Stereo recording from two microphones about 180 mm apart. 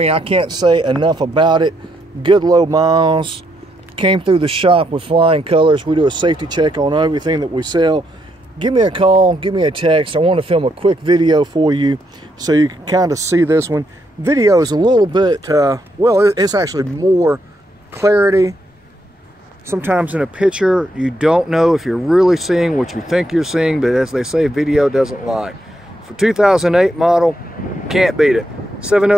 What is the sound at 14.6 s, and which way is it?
Speech, 20° right (ahead or behind).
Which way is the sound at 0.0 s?
30° right (ahead or behind).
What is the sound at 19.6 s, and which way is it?
Speech, 10° right (ahead or behind).